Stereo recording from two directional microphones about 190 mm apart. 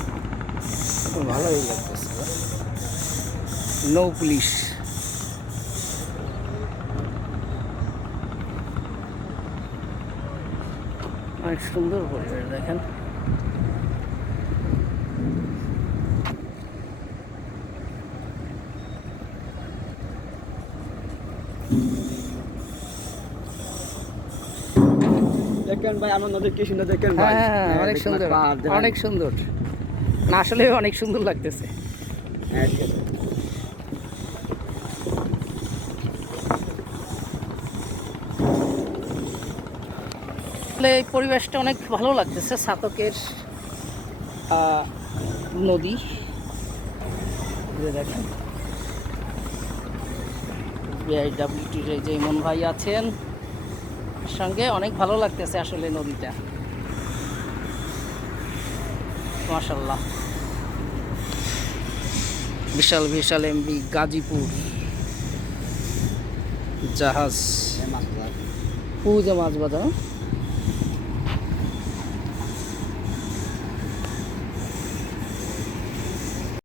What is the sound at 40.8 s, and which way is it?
Speech, 10° right (ahead or behind).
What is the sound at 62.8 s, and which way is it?
Speech, 15° right (ahead or behind).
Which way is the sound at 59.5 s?
5° right (ahead or behind).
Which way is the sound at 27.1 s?
20° right (ahead or behind).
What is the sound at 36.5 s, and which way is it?
Boat, 15° left (ahead or behind).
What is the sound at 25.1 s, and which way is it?
Speech, 20° right (ahead or behind).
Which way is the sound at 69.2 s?
25° right (ahead or behind).